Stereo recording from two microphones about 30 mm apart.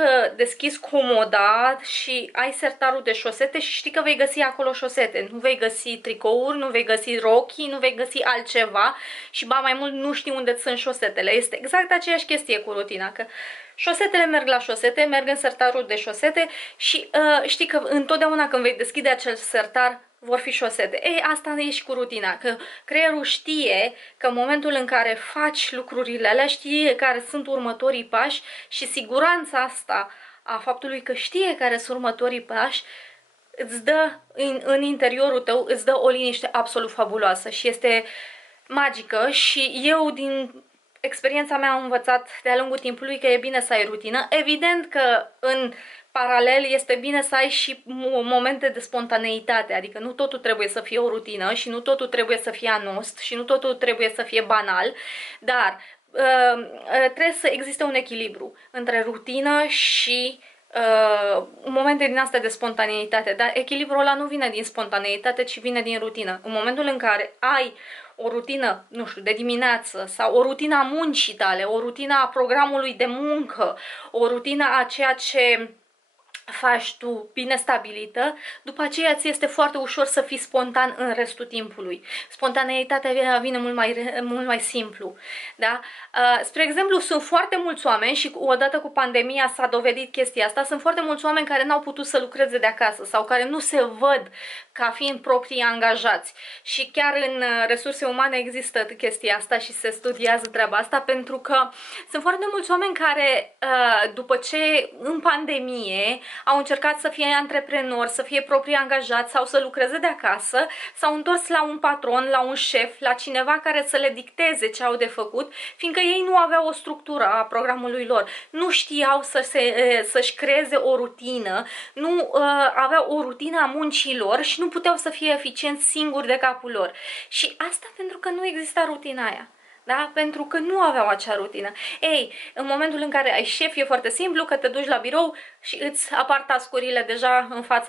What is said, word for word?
deschis comoda și ai sertarul de șosete și știi că vei găsi acolo șosete. Nu vei găsi tricouri, nu vei găsi rochii, nu vei găsi altceva și ba mai mult nu știi unde sunt șosetele. Este exact aceeași chestie cu rutina, că șosetele merg la șosete, merg în sertarul de șosete și uh, știi că întotdeauna când vei deschide acel sertar vor fi șosete. Ei, asta e și cu rutina, că creierul știe că în momentul în care faci lucrurile alea, știe care sunt următorii pași și siguranța asta a faptului că știe care sunt următorii pași îți dă în, în interiorul tău, îți dă o liniște absolut fabuloasă și este magică. Și eu din experiența mea am învățat de-a lungul timpului că e bine să ai rutină. Evident că în paralel este bine să ai și momente de spontaneitate, adică nu totul trebuie să fie o rutină și nu totul trebuie să fie anost și nu totul trebuie să fie banal, dar uh, trebuie să existe un echilibru între rutină și uh, momente din astea de spontaneitate, dar echilibrul ăla nu vine din spontaneitate, ci vine din rutină. În momentul în care ai o rutină, nu știu, de dimineață sau o rutină a muncii tale, o rutină a programului de muncă, o rutină a ceea ce faci tu bine stabilită, după aceea ți este foarte ușor să fii spontan în restul timpului. Spontaneitatea vine mult mai, mult mai simplu. Da? Spre exemplu, sunt foarte mulți oameni și odată cu pandemia s-a dovedit chestia asta, sunt foarte mulți oameni care n-au putut să lucreze de acasă sau care nu se văd ca fiind proprii angajați. Și chiar în resurse umane există chestia asta și se studiază treaba asta, pentru că sunt foarte mulți oameni care după ce în pandemie au încercat să fie antreprenori, să fie proprii angajați sau să lucreze de acasă, s-au întors la un patron, la un șef, la cineva care să le dicteze ce au de făcut, fiindcă ei nu aveau o structură a programului lor, nu știau să se, să-și creeze o rutină, nu uh, aveau o rutină a muncii lor și nu puteau să fie eficienți singuri de capul lor. Și asta pentru că nu exista rutina aia. Da? Pentru că nu aveau acea rutină. Ei, în momentul în care ai șef, e foarte simplu, că te duci la birou și îți apar task-urile deja în fața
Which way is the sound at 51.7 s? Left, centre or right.
Centre.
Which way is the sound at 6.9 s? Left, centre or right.
Left.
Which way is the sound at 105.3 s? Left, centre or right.
Left.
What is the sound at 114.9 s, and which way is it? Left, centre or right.
Speech, left.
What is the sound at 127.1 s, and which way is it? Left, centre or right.
Speech, centre.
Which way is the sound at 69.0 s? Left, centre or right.
Centre.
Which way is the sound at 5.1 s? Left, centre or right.
Centre.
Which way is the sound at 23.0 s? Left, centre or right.
Centre.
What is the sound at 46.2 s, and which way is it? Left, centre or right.
A woman's voice, centre.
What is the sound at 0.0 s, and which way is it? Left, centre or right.
Speech, centre.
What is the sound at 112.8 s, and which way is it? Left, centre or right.
A woman's voice, left.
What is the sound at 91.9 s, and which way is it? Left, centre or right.
A woman's voice, centre.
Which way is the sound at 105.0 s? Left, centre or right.
Centre.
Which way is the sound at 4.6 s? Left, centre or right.
Left.